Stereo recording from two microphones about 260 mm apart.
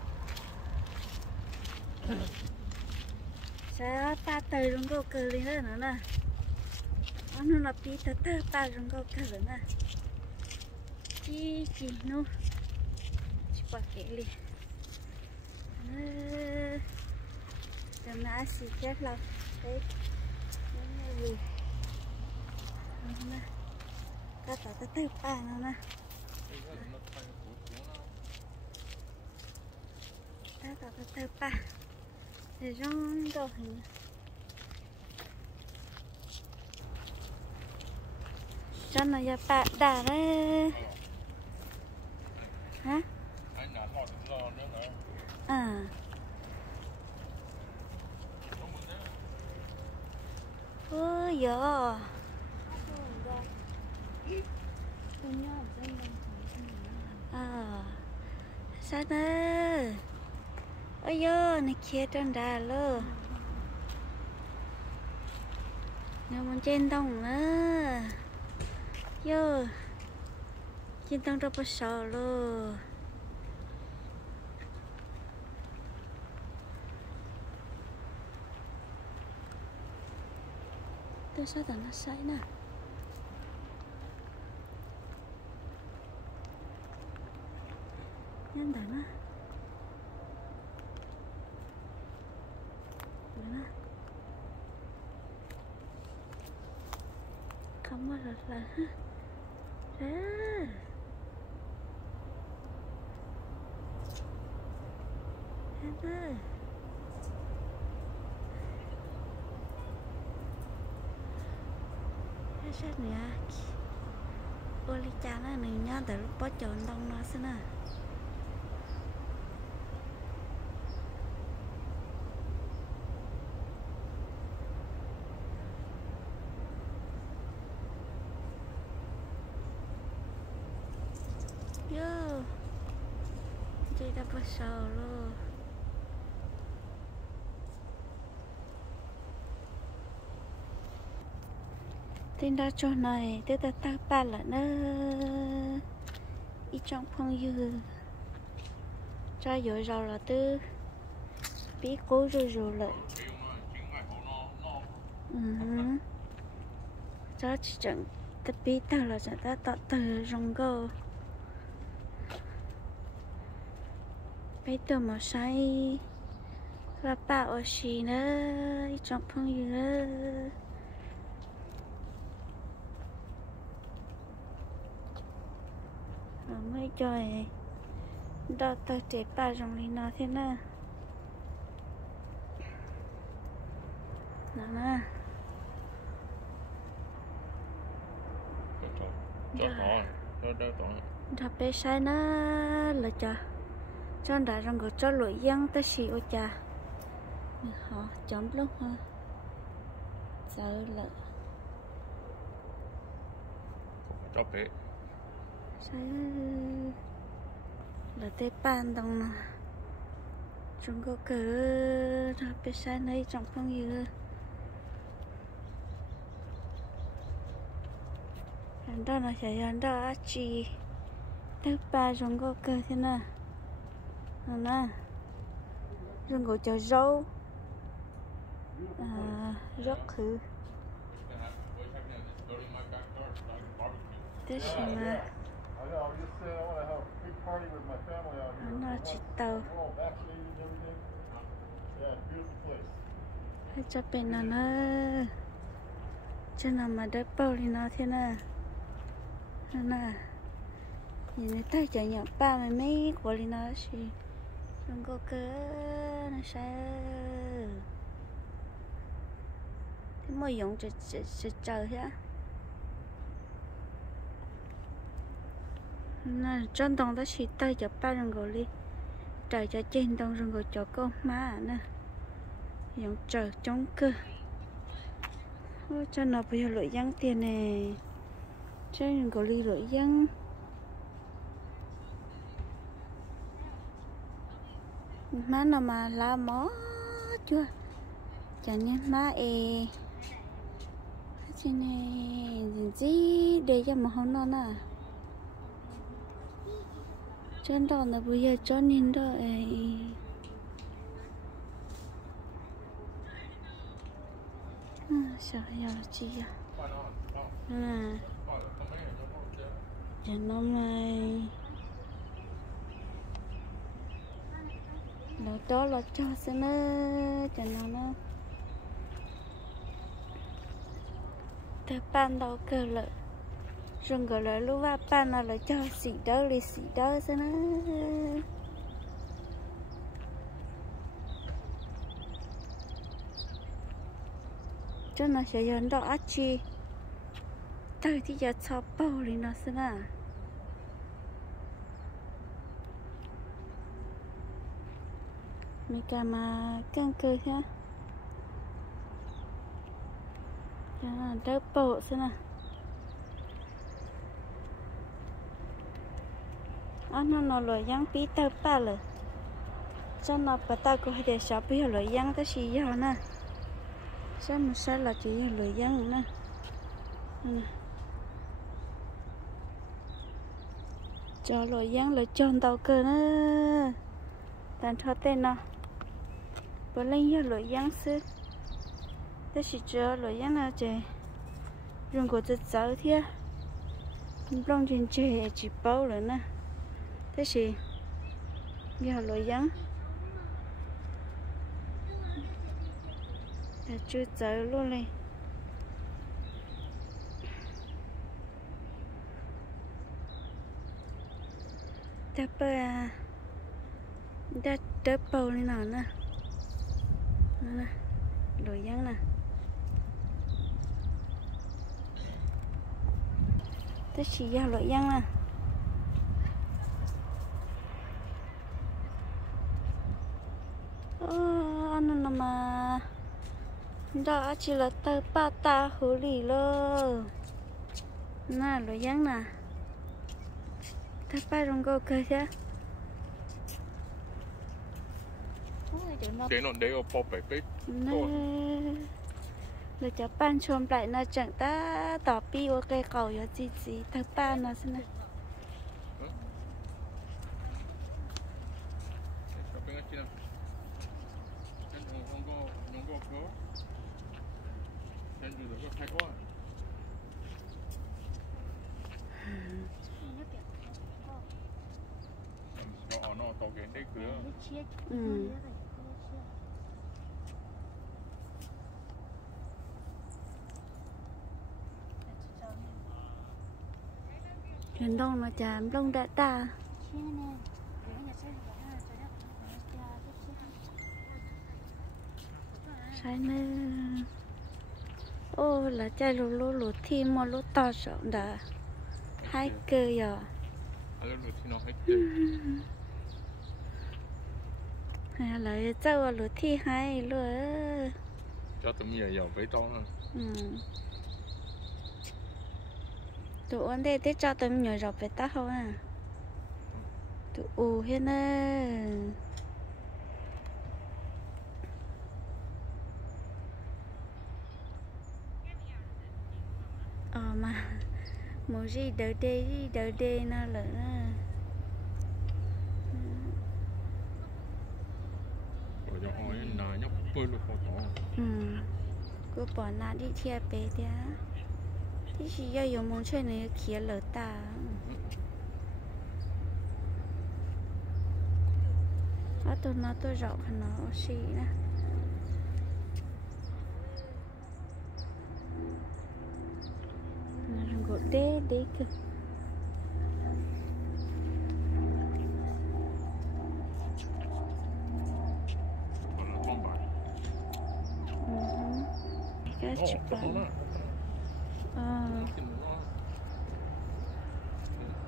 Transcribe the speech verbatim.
Saya tata ronggo kelina na. Anu na pita tata ronggo kelina. Ci ci no. Pakeli, karena asik ya lah, baik, ini, mana, kata kata apa nana, kata kata apa, jangan doh ini, jangan ya pak dah lah, hah? À. Ôi giời. À. Sao thế? Ôi giời, này kia trên đà luôn. Nó muốn trên tông nữa. Yo. Trên tông rất sợ luôn. Tôi sao tao nó say nè. Nhân tao nó. Được nè. Không có là là ha. Ra. Ra. Sát nữa, ôi cha nó này nhá, từ lúc bắt chọn đông nó xin à, yo, chị đã bắt sầu luôn. Tên đó cho này, tên ta ta ba là nó ít trong phong dư, cho dội rồi là tư biết cố rồi rồi lại, ừ, cho chỉ chẳng ta biết ta là chẳng ta tạo từ rong go, bây giờ mà say là ba ở xí nữa, ít trong phong dư nữa. Mới chơi đó ta chạy ba trong này nó thế nào nè nè đó bé sai nó là chả cho đã trong cái cho lội giăng ta xì ô chả họ chấm lúc ha sợ là cho bé sai là tê pan đồng nè chúng có cỡ ra bên sai này trong phong dư anh đó là chạy anh đó chỉ tê pa chúng có cỡ thế nè nè chúng có chờ rau à rất thử thế là nó chỉ tàu hay cho bên nó nó cho nó mà đỡ bao thì nó thế nào nè nhìn người ta chạy nhỏ ba mấy mấy của thì nó chỉ không có cớ nó sao thế mới dùng cho cho chờ thế nè trong đồng đó chỉ tay cho ba rừng gỗ đi trời cho trên đồng rừng gỗ cho con má nè dùng trời chống cơ ôi cho nó bây giờ lội giăng tiền này cho rừng gỗ đi lội giăng má nào mà lá mó chưa chả nhá má e trên này gì để cho mà không non à 真到那不也真您的哎。嗯，小小鸡呀，嗯，人nó này, nó đó là cho xem nó cho nó nó, từ ban đầu cơ lợi, rồi cơ lợi lúc vào ban nào là cho xịt đỡ đi xịt đỡ xem nó. Cho nó sẽ dẫn đó ác chi tới thì giờ cho bao đi nó xem à mình cầm mà căng cơ ha cho nó đỡ bộ xem à anh nó nó lội giăng bí tơ ba rồi cho nó bắt ta có thể shop bí lội giăng tới xí giờ nè sao mà sao là chỉ lười dân nè cho lười dân là tròn tàu cơ nữa tàn thoát tên nó bữa lên giờ lười dân xứ thế chỉ cho lười dân là chị dùng của tự giáo thế trong trên chị chỉ bao rồi nè thế chỉ giờ lười dân chưa tới luôn này đập à đập đập bầu lên nào nè nè đổi dáng nè thế chỉ giao đổi dáng nè ơ anh nó mà đó chỉ là tơ ba ta hồ lì lơ nè lối dáng nè thắp ba rong cô cơ chứ để nó để ở bọc bể bể là cho ban chôm lại nó chẳng ta tỏ pi ok cầu ở gì gì thắp ba nó xem nè ừ. Truyền đông là chạm đông đã ta sai nè ô là chạy lú lú lú thi mà lú to sợ đã hai cơ giờ hay là châu lú thi hai luôn cho tụi mình giờ bê tông ừ tụi anh đây để cho tụi mình nhỏ rộng bê tông không à tụi u hết nè ờ mà một gì đợi đây đợi đây nó lỡ ừ cô bỏ na đi theo bé thế thì chỉ có dùng món chơi này kia lỡ ta ở tụi nó tôi rộng nó xì nè nó gột đế đế cơ chụp ảnh à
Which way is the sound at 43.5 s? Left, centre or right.
Left.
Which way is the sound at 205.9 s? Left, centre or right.
Centre.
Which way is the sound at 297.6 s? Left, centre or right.
Right.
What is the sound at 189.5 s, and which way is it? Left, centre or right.
Speech, right.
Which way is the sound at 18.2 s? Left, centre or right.
Centre.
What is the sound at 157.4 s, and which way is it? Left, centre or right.
Speech, centre.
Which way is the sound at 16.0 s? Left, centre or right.
Centre.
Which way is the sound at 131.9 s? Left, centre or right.
Centre.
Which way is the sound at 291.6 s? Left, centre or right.
Centre.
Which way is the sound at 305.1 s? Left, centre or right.
Centre.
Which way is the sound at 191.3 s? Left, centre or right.
Centre.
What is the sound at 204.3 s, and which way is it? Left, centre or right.
Speech, right.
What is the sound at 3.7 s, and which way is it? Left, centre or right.
Speech, centre.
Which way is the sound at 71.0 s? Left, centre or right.
Centre.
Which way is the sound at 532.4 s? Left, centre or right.
Centre.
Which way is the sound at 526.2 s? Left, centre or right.
Left.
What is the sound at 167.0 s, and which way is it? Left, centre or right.
Speech, centre.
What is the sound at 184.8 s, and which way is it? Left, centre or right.
A woman's voice, centre.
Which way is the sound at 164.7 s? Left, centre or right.
Centre.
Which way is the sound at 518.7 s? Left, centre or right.
Centre.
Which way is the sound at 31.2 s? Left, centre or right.
Centre.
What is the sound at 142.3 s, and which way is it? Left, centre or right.
Speech, centre.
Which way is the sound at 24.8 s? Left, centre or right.
Centre.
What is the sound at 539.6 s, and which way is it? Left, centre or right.
Music, centre.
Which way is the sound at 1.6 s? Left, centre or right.
Centre.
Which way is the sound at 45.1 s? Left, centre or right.
Centre.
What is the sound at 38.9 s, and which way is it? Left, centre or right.
Speech, centre.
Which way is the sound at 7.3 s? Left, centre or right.
Centre.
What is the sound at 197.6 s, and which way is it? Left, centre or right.
A woman's voice, centre.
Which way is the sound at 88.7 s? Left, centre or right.
Centre.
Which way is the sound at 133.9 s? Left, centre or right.
Centre.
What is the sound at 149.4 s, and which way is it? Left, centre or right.
Speech, centre.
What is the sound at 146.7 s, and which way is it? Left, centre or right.
Speech, centre.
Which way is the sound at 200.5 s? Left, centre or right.
Centre.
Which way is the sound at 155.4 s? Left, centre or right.
Centre.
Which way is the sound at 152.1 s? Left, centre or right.
Centre.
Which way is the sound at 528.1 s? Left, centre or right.
Centre.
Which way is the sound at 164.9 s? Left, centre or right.
Centre.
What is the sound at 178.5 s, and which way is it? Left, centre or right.
A woman's voice, centre.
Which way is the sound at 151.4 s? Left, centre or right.
Centre.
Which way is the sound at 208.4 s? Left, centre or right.
Centre.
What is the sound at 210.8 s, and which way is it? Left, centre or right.
A woman's voice, centre.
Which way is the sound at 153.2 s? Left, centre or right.
Left.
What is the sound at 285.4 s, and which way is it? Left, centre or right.
A woman's voice, centre.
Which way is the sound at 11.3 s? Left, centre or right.
Centre.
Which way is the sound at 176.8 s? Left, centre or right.
Centre.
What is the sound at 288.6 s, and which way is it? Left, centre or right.
Female singing, centre.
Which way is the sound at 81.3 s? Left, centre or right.
Centre.